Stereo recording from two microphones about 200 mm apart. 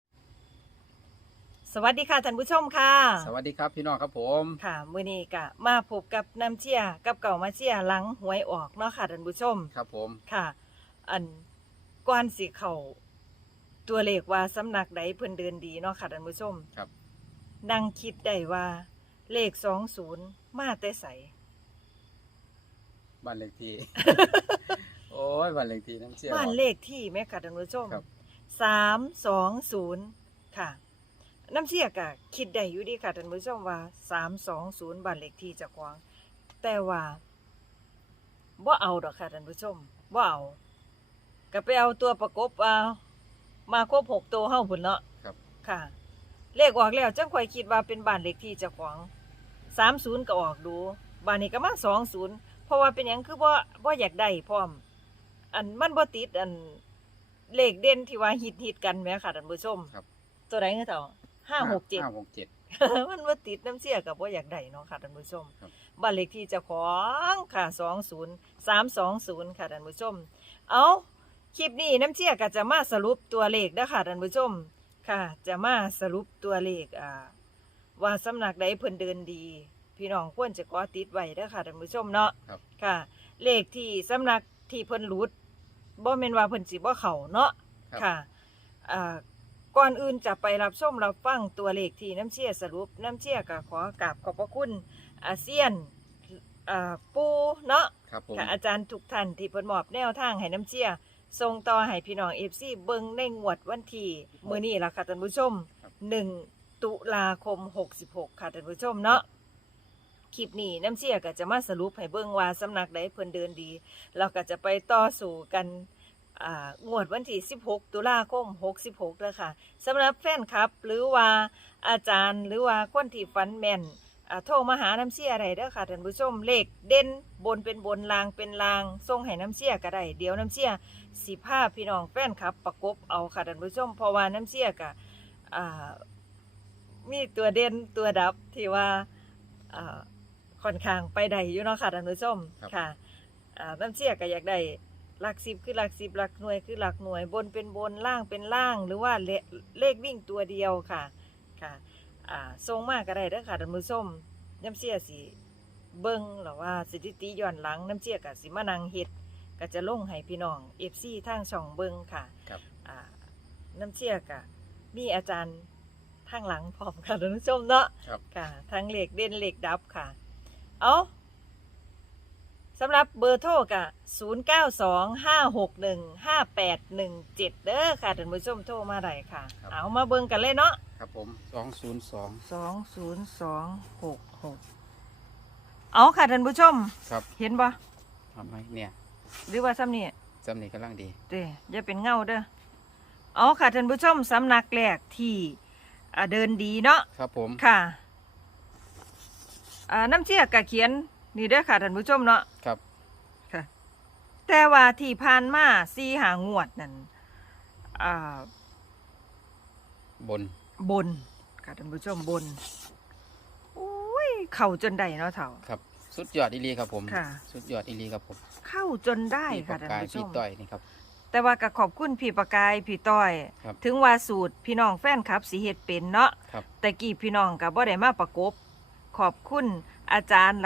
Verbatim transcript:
สวัสดีค่ะท่านผู้ชมค่ะสวัสดีครับพี่น้องครับผมค่ะมื้อนี้ก็มาพบกับน้ำเชี่ยกับเก่ามาเชี่ยหลังหวยออกเนาะค่ะท่านผู้ชมครับผมค่ะอันก่อนสิเข้าตัวเลขว่าสำนักใดเพิ่นเดินดีเนาะค่ะท่านผู้ชมครับนั่งคิดได้ว่าเลขสองสิบมาแต่ไสบ้านเลขที่ โอ้ยบ้านเลขที่น้ำเชี่ยบ้านเลขที่แม่ค่ะท่านผู้ชมครับสามสองศูนย์ค่ะน้ำเชี่ยก็คิดได้อยู่ดีค่ะท่านผู้ชมว่าสามสองศูนย์บ้านเลขที่เจ้าของแต่ว่าบ่เอาดอกค่ะท่านผู้ชมบ่เอาก็ไปเอาตัวประกบเอามาครบหกตัวเฮาพุ่นเนาะครับค่ะเลขออกแล้วจังค่อยคิดว่าเป็นบ้านเลขที่เจ้าของสามสิบก็ออกดูบ้านนี้ก็มาสองสิบเพราะว่าเป็นหยังคือบ่บ่อยากได้พร้อมอันมันบ่ติดอันเลขเด่นที่ว่าฮิตๆกันแม่ค่ะท่านผู้ชมครับตัวใดคือเท่าห้าหกเจ็ด ห้าหกเจ็ด มันบ่ติดน้ำเชี่ยก็บ่อยากได้เนาะค่ะท่านผู้ชมบ้านเลขที่เจ้าของค่ะสองสิบ สามสองศูนย์ค่ะท่านผู้ชมเอ้าคลิปนี้น้ำเชี่ยก็จะมาสรุปตัวเลขเด้อค่ะท่านผู้ชมค่ะจะมาสรุปตัวเลขอ่าว่าสำนักใดเพิ่นเดินดีพี่น้องควรจะเกาะติดไว้เด้อค่ะท่านผู้ชมเนาะค่ะเลขที่สำนักที่เพิ่นหลุดบ่แม่นว่าเพิ่นสิบ่เข้าเนาะค่ะอ่าก่อนอื่นจะไปรับชมรับฟังตัวเลขที่น้ำเชี่ยสรุปน้ำเชี่ยก็ขอกราบขอบพระคุณอาเซียนอ่าปูเนาะค่ะอาจารย์ทุกท่านที่เพิ่นมอบแนวทางให้น้ำเชี่ยส่งต่อให้พี่น้อง เอฟ ซี เบิ่งในงวดวันที่มื้อนี้ล่ะค่ะท่านผู้ชมหนึ่งตุลาคมหกสิบหกค่ะท่านผู้ชมเนาะคลิปนี้น้ำเชี่ยก็จะมาสรุปให้เบิ่งว่าสำนักใดเพิ่นเดินดีเราก็จะไปต่อสู่กันอ่างวดวันที่สิบหกตุลาคมหกสิบหกแล้วค่ะสำหรับแฟนคลับหรือว่าอาจารย์หรือว่าคนที่ฝันแม่นอ่าโทรมาหาน้ำเชี่ยได้เด้อค่ะท่านผู้ชมเลขเด่นบนเป็นบนลางเป็นลางส่งให้น้ำเชี่ยก็ได้เดี๋ยวน้ำเชี่ยสิพาพี่น้องแฟนคลับประกบเอาค่ะท่านผู้ชมเพราะว่าน้ำเชี่ยก็อ่ามีตัวเด่นตัวดับที่ว่าอ่าค่อนข้างไปได้อยู่เนาะค่ะท่านผู้ชมค่ะอ่าน้ำเชี่ยก็อยากได้หลักสิบคือหลักสิบหลักหน่วยคือหลักหน่วยบนเป็นบนล่างเป็นล่างหรือว่าเลเลขวิ่งตัวเดียวค่ะค่ะอ่าทรงมากก็ได้เด้อค่ะท่านผู้ชมน้ำเชี่ยสิเบิ่งหรือว่าสถิติย้อนหลังน้ำเชี่ยก็สิมานั่งเฮ็ดก็จะลงให้พี่น้อง เอฟ ซี ทางช่องเบิ่งค่ะครับอ่าน้ำเชี่ยก็มีอาจารย์ทางหลังพร้อมค่ะท่านผู้ชมเนาะค่ะทั้งเลขเด่นเลขดับค่ะเอาสำหรับเบอร์โทรก็ศูนย์ เก้า สอง ห้า หก หนึ่ง ห้า แปด หนึ่ง เจ็ดเด้อค่ะท่านผู้ชมโทรมาได้ค่ะเอามาเบิ่งกันเลยเนาะครับผมสองศูนย์สอง สองศูนย์สอง หก หกเอาค่ะท่านผู้ชมครับเห็นบ่ทำไมเนี่ยหรือว่าซ้ำนี่ซ้ำนี่กำลังดีเด้อย่าเป็นเงาเด้อเอาค่ะท่านผู้ชมสำนักแรกที่เดินดีเนาะครับผมค่ะน้ำเชี่ยกะเขียนนี่เด้อค่ะท่านผู้ชมเนาะครับค่ะแต่ว่าที่ผ่านมาสี่หางวดนั่นอ่าบนบนค่ะท่านผู้ชมบนโอ้ยเข้าจนได้เนาะเถ่าครับสุดยอดอีหลีครับผมค่ะสุดยอดอีหลีครับผมเข้าจนได้ค่ะท่านผู้ชมพี่ต้อยนี่ครับแต่ว่าก็ขอบคุณพี่ประกายพี่ต้อยถึงว่าสูตรพี่น้องแฟนคลับสิเฮ็ดเป็นเนาะแต่กี้พี่น้องก็บ่ได้มาประกบขอบคุณอาจารย์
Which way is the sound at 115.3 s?
10° right (ahead or behind).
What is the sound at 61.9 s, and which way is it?
Speech, 15° left (ahead or behind).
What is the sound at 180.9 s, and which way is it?
Speech, 15° left (ahead or behind).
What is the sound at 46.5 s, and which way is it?
Speech, 5° right (ahead or behind).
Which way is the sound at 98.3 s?
10° right (ahead or behind).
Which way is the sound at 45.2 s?
15° left (ahead or behind).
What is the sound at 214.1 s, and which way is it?
Speech, 5° left (ahead or behind).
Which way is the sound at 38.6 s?
5° right (ahead or behind).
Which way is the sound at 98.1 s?
15° left (ahead or behind).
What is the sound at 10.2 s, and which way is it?
Speech, 10° right (ahead or behind).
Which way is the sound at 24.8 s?
15° left (ahead or behind).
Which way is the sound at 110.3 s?
10° right (ahead or behind).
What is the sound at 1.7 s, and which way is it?
Speech, 5° right (ahead or behind).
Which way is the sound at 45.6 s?
5° right (ahead or behind).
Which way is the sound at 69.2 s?
5° right (ahead or behind).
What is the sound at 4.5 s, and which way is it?
Speech, 10° right (ahead or behind).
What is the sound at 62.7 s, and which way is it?
Speech, 10° right (ahead or behind).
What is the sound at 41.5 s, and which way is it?
Speech, 10° right (ahead or behind).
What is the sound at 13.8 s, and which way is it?
Speech, 5° right (ahead or behind).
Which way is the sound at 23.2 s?
15° left (ahead or behind).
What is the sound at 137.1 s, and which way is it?
A woman's voice, 5° right (ahead or behind).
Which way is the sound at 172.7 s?
5° right (ahead or behind).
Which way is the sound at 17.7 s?
5° right (ahead or behind).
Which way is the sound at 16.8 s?
15° left (ahead or behind).